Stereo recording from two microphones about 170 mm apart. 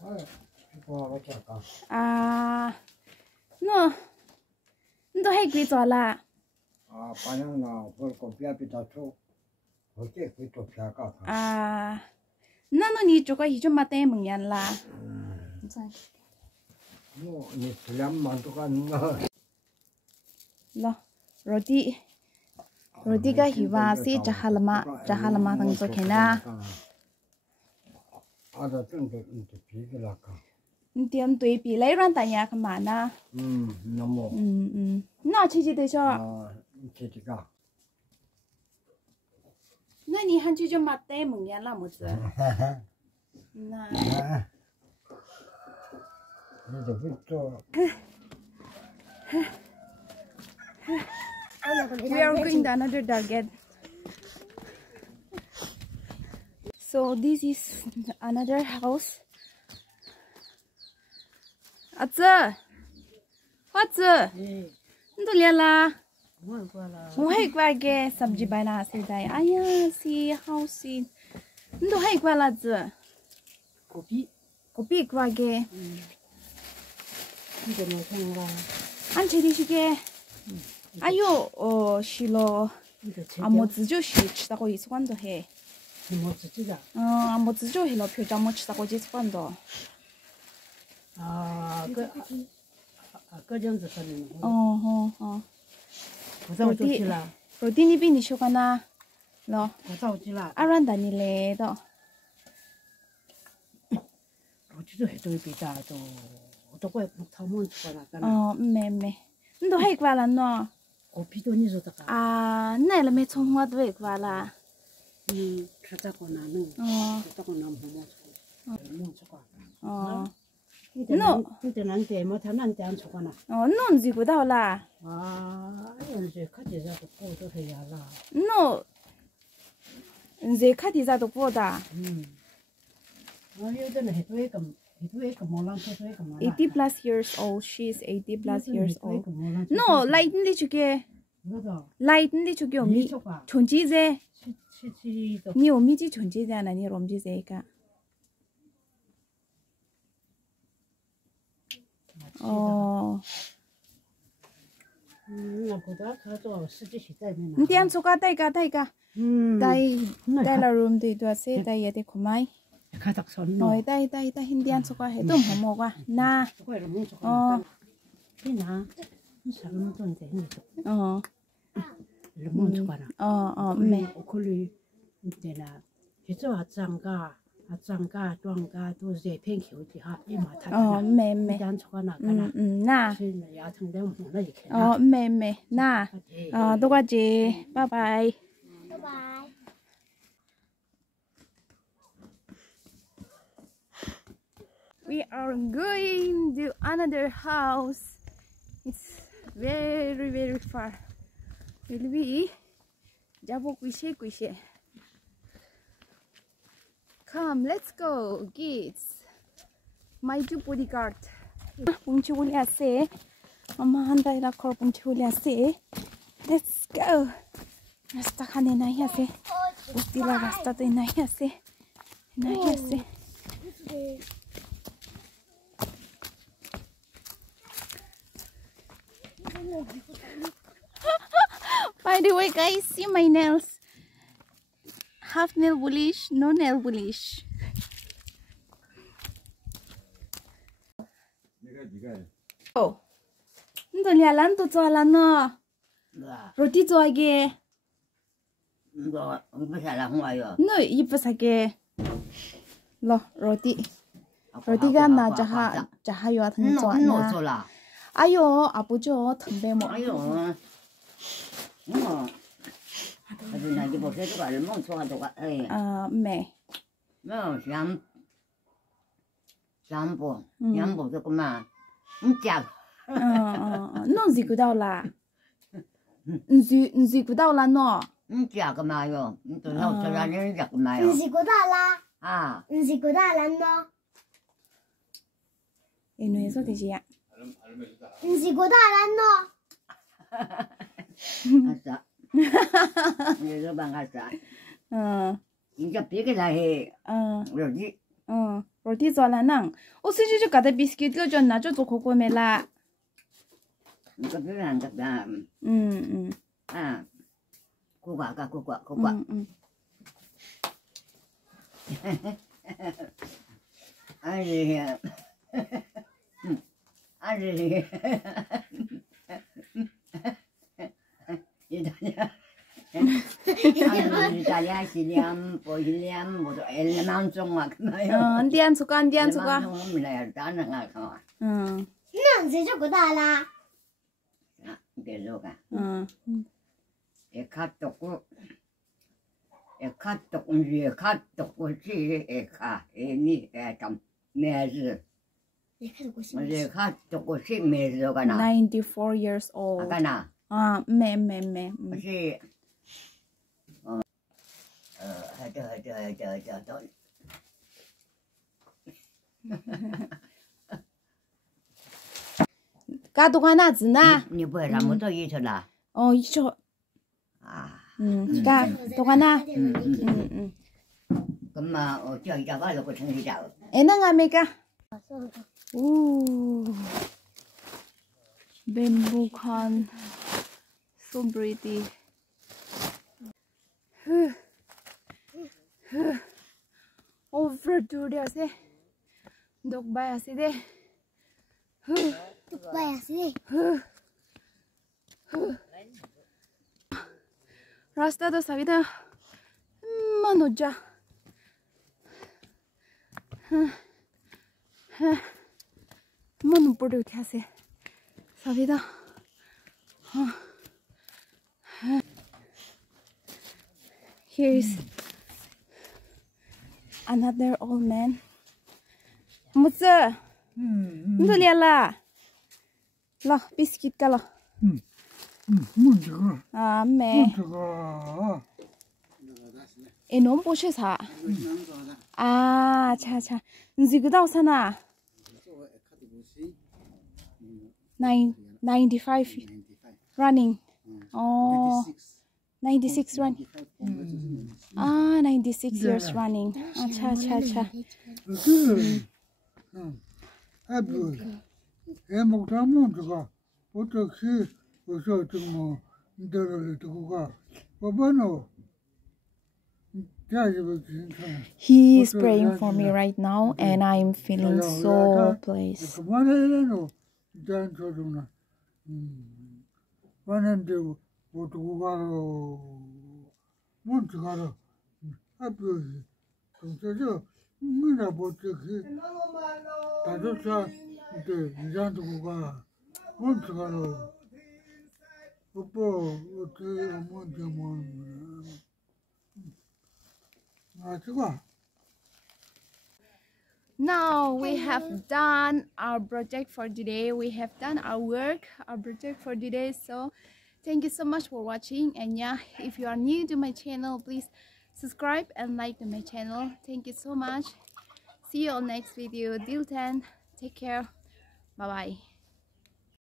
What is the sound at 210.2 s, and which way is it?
Speech, 15° left (ahead or behind).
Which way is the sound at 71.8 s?
5° left (ahead or behind).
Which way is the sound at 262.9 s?
55° right (ahead or behind).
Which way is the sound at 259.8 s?
Centre (ahead or behind).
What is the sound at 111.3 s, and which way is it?
Speech, 65° right (ahead or behind).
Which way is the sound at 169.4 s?
20° right (ahead or behind).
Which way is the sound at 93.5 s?
10° right (ahead or behind).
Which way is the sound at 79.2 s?
15° left (ahead or behind).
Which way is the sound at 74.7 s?
10° left (ahead or behind).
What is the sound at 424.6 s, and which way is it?
Tearing, 5° left (ahead or behind).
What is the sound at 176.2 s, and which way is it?
Speech, 5° right (ahead or behind).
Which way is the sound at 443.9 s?
5° right (ahead or behind).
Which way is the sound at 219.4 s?
25° right (ahead or behind).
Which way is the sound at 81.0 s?
Centre (ahead or behind).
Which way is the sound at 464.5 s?
5° right (ahead or behind).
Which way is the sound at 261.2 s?
40° right (ahead or behind).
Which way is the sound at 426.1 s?
5° left (ahead or behind).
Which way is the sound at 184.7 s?
5° left (ahead or behind).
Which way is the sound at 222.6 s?
20° left (ahead or behind).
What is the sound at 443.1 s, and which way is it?
Speech, centre (ahead or behind).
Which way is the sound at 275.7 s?
5° right (ahead or behind).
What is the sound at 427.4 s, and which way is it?
Speech, 5° right (ahead or behind).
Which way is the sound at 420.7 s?
5° left (ahead or behind).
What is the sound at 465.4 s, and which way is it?
Speech, 20° left (ahead or behind).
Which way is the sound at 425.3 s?
20° left (ahead or behind).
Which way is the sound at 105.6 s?
Centre (ahead or behind).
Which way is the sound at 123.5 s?
10° left (ahead or behind).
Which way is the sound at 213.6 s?
20° left (ahead or behind).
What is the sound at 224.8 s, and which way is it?
Clip-clop, 25° right (ahead or behind).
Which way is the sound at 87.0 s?
5° left (ahead or behind).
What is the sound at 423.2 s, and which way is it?
Speech, 20° left (ahead or behind).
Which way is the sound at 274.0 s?
15° left (ahead or behind).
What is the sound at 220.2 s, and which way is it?
Speech, 15° right (ahead or behind).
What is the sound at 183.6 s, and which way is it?
Speech, 15° right (ahead or behind).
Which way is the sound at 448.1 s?
25° right (ahead or behind).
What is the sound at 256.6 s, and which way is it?
Speech, centre (ahead or behind).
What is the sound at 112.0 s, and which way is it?
Speech, 5° left (ahead or behind).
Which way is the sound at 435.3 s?
Centre (ahead or behind).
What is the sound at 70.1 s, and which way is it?
Speech, 5° left (ahead or behind).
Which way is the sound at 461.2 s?
20° left (ahead or behind).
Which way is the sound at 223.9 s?
35° left (ahead or behind).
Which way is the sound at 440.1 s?
Centre (ahead or behind).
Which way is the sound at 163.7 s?
20° left (ahead or behind).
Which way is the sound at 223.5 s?
20° left (ahead or behind).